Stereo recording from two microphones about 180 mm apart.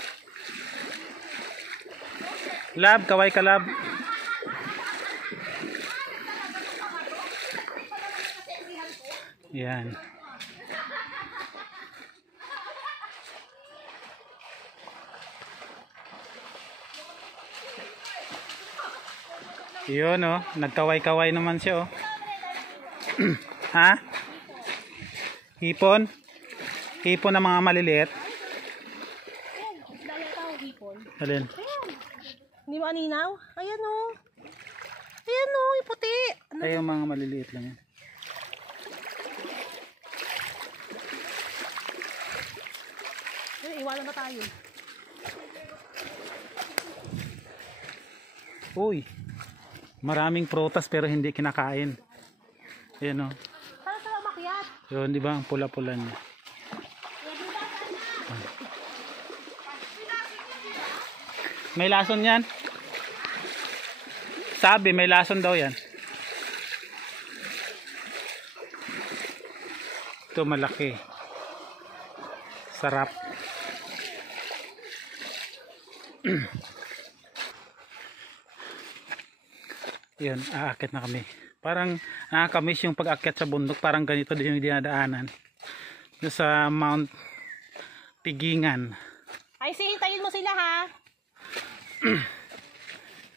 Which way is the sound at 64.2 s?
65° right (ahead or behind).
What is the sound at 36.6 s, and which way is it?
Speech, 20° left (ahead or behind).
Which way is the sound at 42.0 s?
65° right (ahead or behind).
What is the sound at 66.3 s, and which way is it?
Splash, 70° right (ahead or behind).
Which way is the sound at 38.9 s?
55° right (ahead or behind).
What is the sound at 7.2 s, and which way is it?
Splash, 75° right (ahead or behind).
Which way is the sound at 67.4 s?
70° right (ahead or behind).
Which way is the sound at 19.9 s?
5° left (ahead or behind).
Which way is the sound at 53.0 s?
5° left (ahead or behind).